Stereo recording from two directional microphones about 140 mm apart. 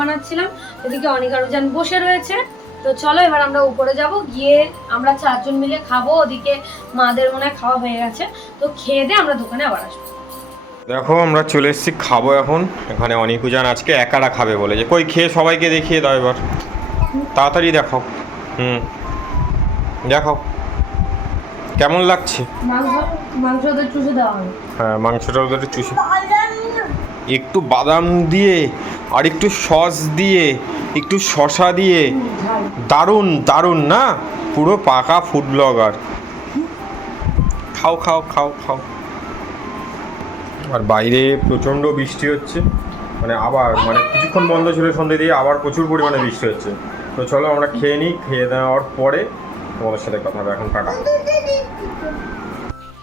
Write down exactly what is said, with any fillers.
বানাচ্ছিলাম, এদিকে অনিকারুজান বসে রয়েছে। তো চলো এবার আমরা উপরে যাব, গিয়ে আমরা চারজন মিলে খাবো। ওদিকে মাদের মনে হয় খাওয়া হয়ে গেছে, তো খেয়ে দিয়ে আমরা দোকানে আবার আসবো। দেখো আমরা চলে এসেছি খাবো এখন। এখানে অনিকুজান আজকে একারা খাবে বলে, যে কই খেয়ে সবাইকে দেখিয়ে দাও এবার, তাড়াতাড়ি দেখো। হুম দেখো কেমন লাগছে। মাংস ওদের চুষে দেওয়া হবে। হ্যাঁ মাংসটা ওদের চুষে, একটু বাদাম দিয়ে আর একটু সস দিয়ে একটু শসা দিয়ে, দারুণ দারুণ না, পুরো পাকা ফুড ব্লগার। খাও খাও খাও খাও। আর বাইরে প্রচণ্ড বৃষ্টি হচ্ছে, মানে আবার মানে কিছুক্ষণ বন্ধ ছিল সন্ধ্যে দিয়ে, আবার প্রচুর পরিমাণে বৃষ্টি হচ্ছে। তো চলো আমরা খেয়ে নিই, খেয়ে দেওয়ার পরে তোমাদের সাথে কথা হবে। এখন টাটা।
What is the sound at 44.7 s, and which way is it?
Speech, 10° left (ahead or behind).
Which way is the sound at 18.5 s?
10° left (ahead or behind).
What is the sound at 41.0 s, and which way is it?
Speech, 30° left (ahead or behind).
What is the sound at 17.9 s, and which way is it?
Speech, 10° right (ahead or behind).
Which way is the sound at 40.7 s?
5° left (ahead or behind).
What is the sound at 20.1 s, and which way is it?
A man's voice, 10° left (ahead or behind).